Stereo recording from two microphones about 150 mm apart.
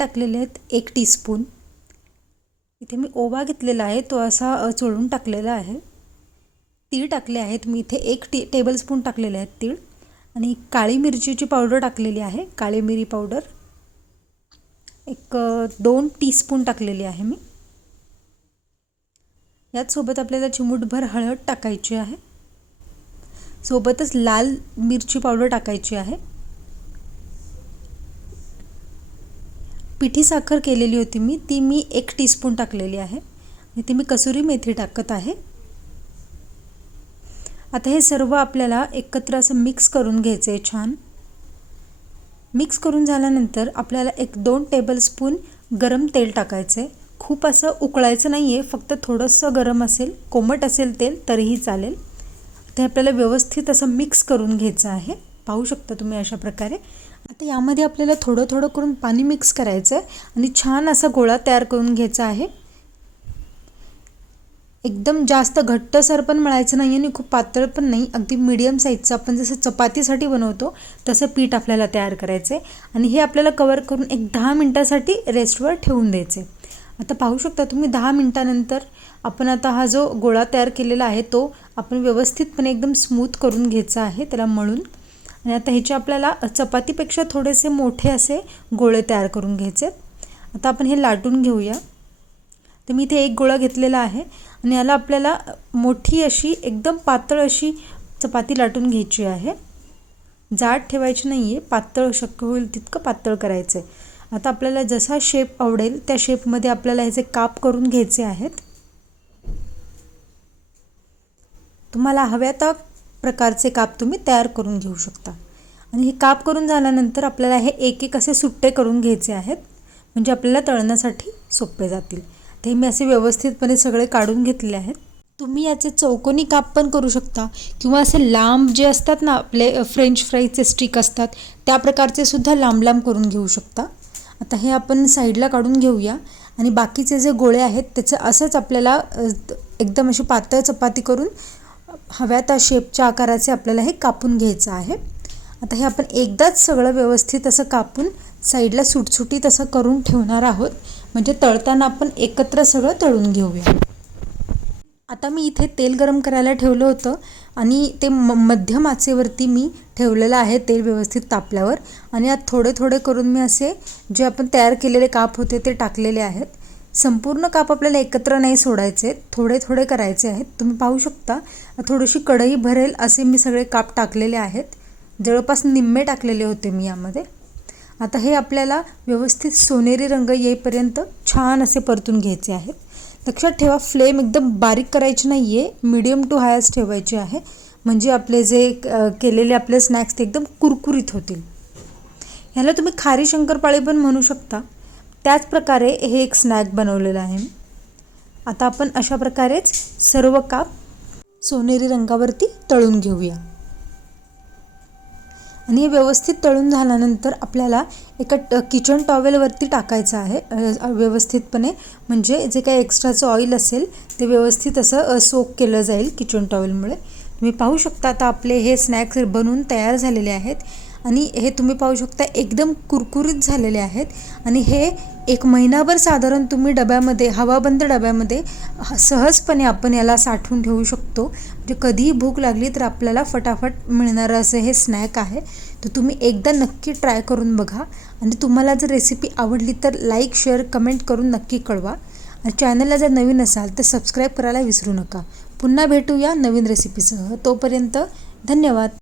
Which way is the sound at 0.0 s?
20° right (ahead or behind).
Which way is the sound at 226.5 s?
20° right (ahead or behind).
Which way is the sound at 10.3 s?
15° right (ahead or behind).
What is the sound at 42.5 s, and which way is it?
A woman's voice, 15° right (ahead or behind).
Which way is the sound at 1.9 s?
15° right (ahead or behind).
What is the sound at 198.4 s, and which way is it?
Speech, 15° right (ahead or behind).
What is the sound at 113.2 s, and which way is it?
A woman's voice, 20° right (ahead or behind).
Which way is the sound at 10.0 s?
15° right (ahead or behind).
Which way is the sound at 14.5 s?
15° right (ahead or behind).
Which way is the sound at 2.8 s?
15° right (ahead or behind).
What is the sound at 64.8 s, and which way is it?
A woman's voice, 20° right (ahead or behind).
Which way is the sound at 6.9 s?
20° right (ahead or behind).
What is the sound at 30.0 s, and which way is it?
A woman's voice, 20° right (ahead or behind).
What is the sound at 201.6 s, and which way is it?
Speech, 25° right (ahead or behind).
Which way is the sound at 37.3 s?
15° right (ahead or behind).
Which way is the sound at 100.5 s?
15° right (ahead or behind).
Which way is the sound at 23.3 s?
20° right (ahead or behind).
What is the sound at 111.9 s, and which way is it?
Speech, 20° right (ahead or behind).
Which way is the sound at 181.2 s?
15° right (ahead or behind).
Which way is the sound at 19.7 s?
20° right (ahead or behind).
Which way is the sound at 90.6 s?
15° right (ahead or behind).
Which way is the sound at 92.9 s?
15° right (ahead or behind).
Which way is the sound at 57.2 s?
30° right (ahead or behind).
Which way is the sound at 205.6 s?
20° right (ahead or behind).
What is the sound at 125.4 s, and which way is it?
A woman's voice, 35° right (ahead or behind).